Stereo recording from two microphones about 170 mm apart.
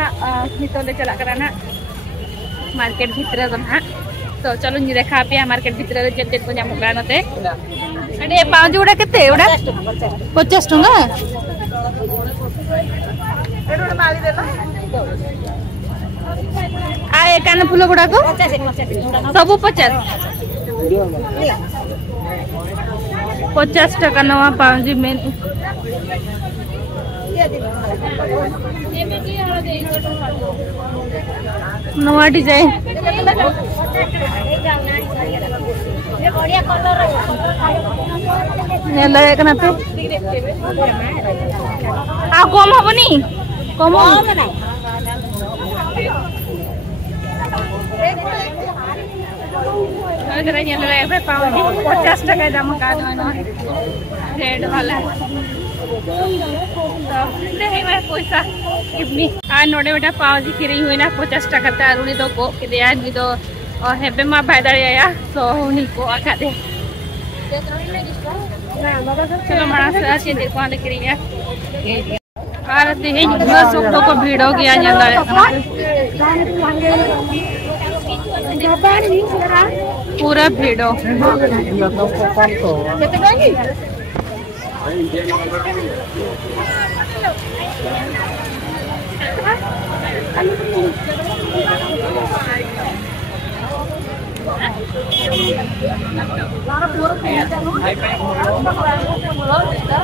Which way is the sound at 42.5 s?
5° right (ahead or behind).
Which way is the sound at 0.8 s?
10° right (ahead or behind).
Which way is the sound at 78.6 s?
60° right (ahead or behind).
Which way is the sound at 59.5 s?
10° right (ahead or behind).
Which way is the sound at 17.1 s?
15° right (ahead or behind).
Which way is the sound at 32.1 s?
10° right (ahead or behind).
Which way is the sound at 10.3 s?
25° right (ahead or behind).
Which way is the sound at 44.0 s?
35° left (ahead or behind).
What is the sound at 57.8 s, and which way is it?
A woman's voice, 5° left (ahead or behind).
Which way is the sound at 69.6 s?
Centre (ahead or behind).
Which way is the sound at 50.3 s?
5° left (ahead or behind).